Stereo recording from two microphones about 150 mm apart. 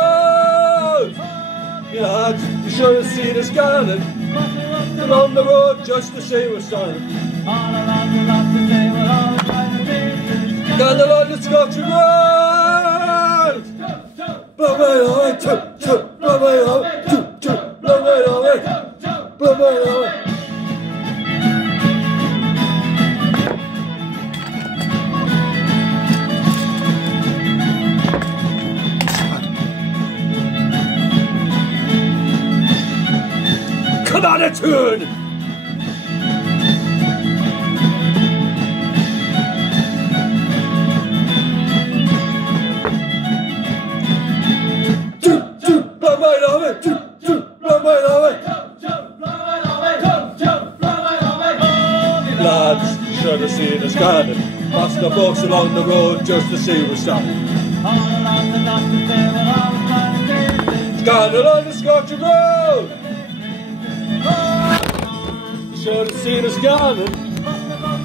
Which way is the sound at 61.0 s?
20° left (ahead or behind).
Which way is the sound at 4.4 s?
50° right (ahead or behind).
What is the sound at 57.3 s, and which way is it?
Music, 50° right (ahead or behind).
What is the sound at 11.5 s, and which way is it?
Male singing, 20° left (ahead or behind).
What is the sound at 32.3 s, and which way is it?
Music, 45° right (ahead or behind).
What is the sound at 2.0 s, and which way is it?
Music, 20° left (ahead or behind).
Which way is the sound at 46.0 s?
20° left (ahead or behind).